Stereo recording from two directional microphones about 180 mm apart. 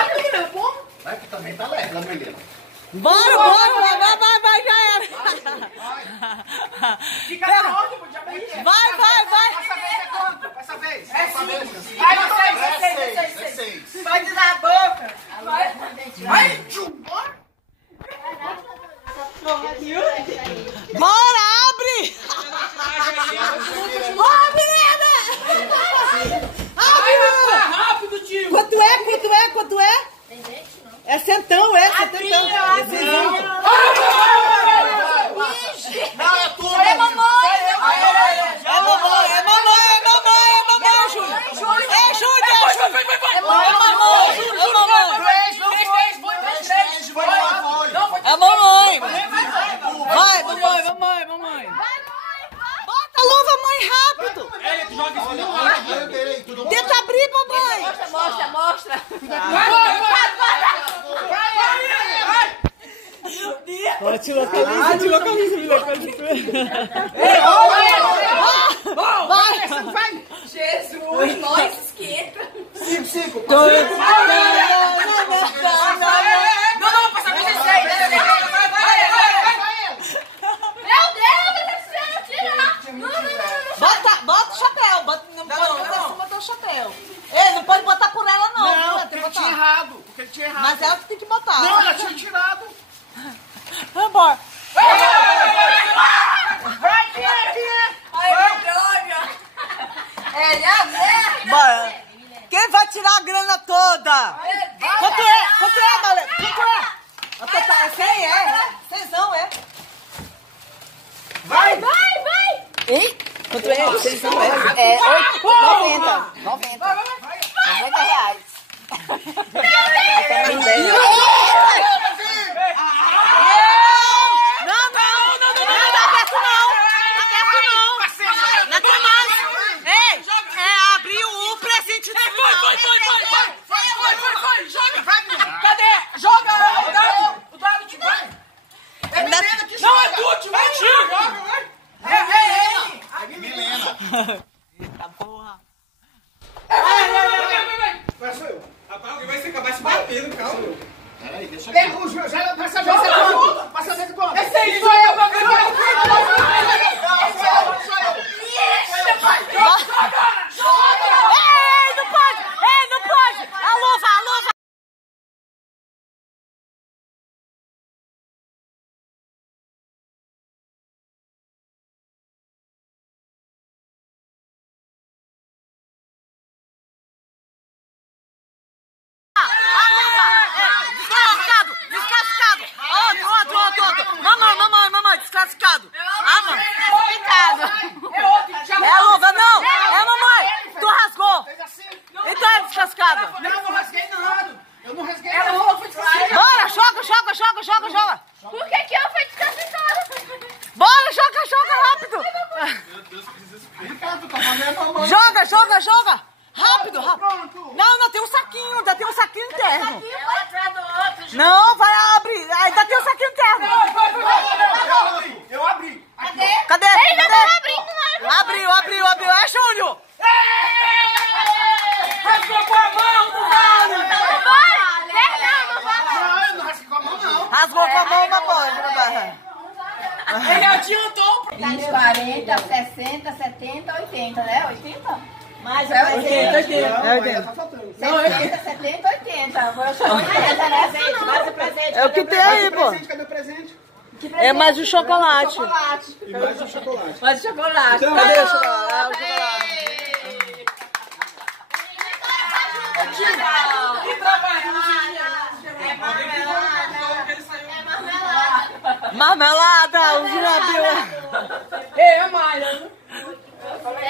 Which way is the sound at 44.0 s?
30° left (ahead or behind).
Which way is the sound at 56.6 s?
40° left (ahead or behind).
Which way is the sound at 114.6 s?
10° right (ahead or behind).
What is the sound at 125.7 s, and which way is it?
Chatter, 5° right (ahead or behind).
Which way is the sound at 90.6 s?
30° left (ahead or behind).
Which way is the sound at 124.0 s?
5° right (ahead or behind).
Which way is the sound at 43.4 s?
25° left (ahead or behind).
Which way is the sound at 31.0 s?
45° left (ahead or behind).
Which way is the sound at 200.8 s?
Centre (ahead or behind).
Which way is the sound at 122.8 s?
45° left (ahead or behind).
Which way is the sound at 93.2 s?
25° left (ahead or behind).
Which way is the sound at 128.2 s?
10° right (ahead or behind).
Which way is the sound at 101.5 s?
15° left (ahead or behind).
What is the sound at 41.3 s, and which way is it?
Chatter, 15° left (ahead or behind).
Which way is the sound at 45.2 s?
25° right (ahead or behind).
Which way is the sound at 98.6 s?
30° right (ahead or behind).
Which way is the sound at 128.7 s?
5° left (ahead or behind).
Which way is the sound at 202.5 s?
Centre (ahead or behind).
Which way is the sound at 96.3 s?
10° right (ahead or behind).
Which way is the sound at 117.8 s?
15° right (ahead or behind).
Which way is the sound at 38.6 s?
40° left (ahead or behind).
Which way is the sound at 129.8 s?
10° right (ahead or behind).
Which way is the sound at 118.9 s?
20° right (ahead or behind).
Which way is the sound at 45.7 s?
35° right (ahead or behind).